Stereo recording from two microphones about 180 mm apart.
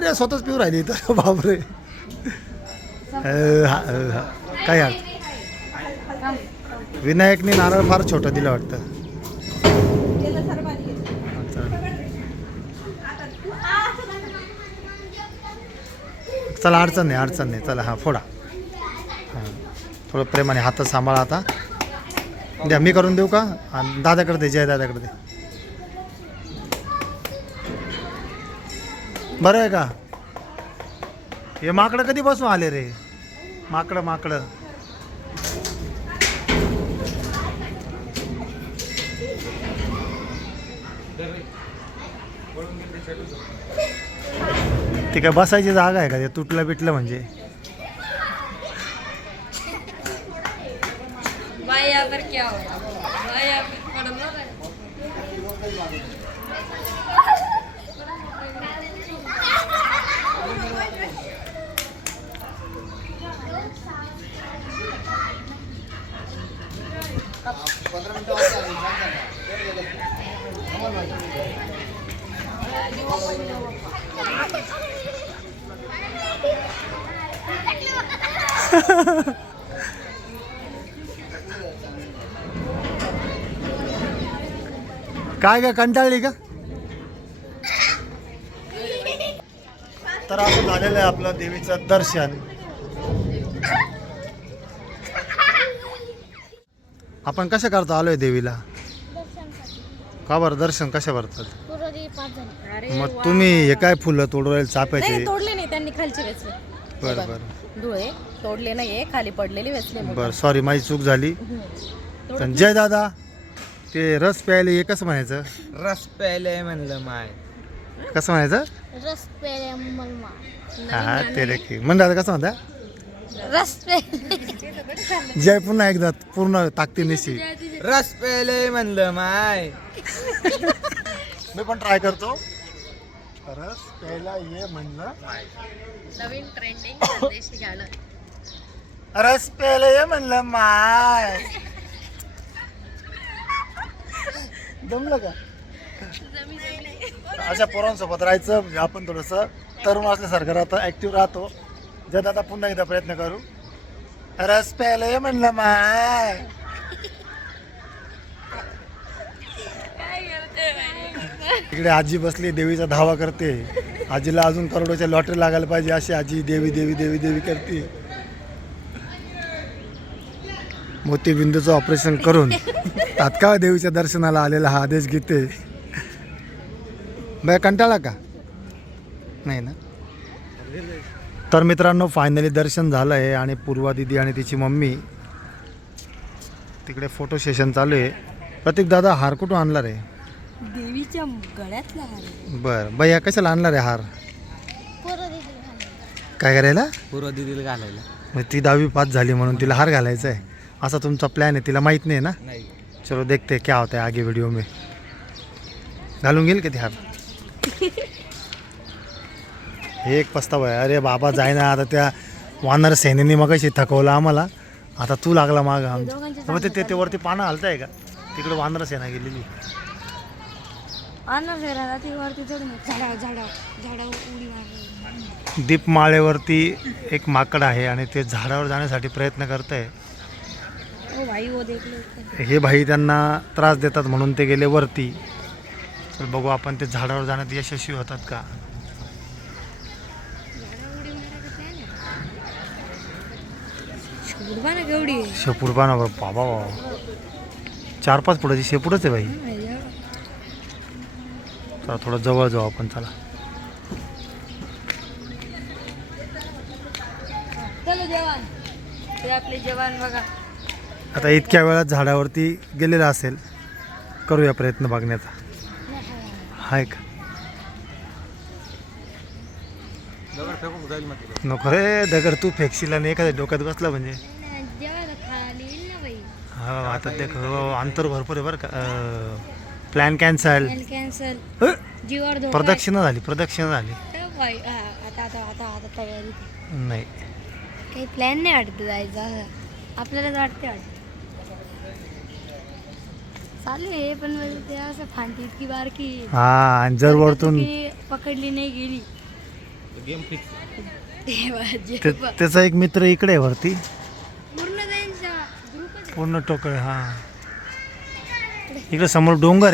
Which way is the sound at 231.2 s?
55° right (ahead or behind).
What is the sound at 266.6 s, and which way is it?
Speech, 5° right (ahead or behind).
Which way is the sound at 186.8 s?
15° left (ahead or behind).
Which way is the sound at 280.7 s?
55° right (ahead or behind).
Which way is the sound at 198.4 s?
5° left (ahead or behind).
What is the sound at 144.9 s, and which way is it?
Speech, 30° left (ahead or behind).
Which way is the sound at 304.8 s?
75° right (ahead or behind).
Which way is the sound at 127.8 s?
Centre (ahead or behind).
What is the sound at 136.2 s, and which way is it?
Speech, 25° right (ahead or behind).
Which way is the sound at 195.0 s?
Centre (ahead or behind).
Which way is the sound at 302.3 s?
10° right (ahead or behind).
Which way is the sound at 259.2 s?
40° right (ahead or behind).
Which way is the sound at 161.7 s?
5° left (ahead or behind).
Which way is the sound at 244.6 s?
55° right (ahead or behind).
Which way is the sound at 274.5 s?
50° right (ahead or behind).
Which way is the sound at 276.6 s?
Centre (ahead or behind).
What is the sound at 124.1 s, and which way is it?
Speech, 20° right (ahead or behind).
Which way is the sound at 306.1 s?
Centre (ahead or behind).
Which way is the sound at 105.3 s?
25° left (ahead or behind).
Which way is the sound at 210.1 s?
Centre (ahead or behind).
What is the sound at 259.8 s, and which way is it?
Speech, 25° right (ahead or behind).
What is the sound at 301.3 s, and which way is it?
Speech, 45° right (ahead or behind).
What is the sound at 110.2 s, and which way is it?
Speech, 5° right (ahead or behind).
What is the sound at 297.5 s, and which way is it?
Speech, 35° right (ahead or behind).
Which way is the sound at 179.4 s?
5° right (ahead or behind).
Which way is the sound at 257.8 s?
30° right (ahead or behind).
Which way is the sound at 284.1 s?
55° right (ahead or behind).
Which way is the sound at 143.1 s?
10° right (ahead or behind).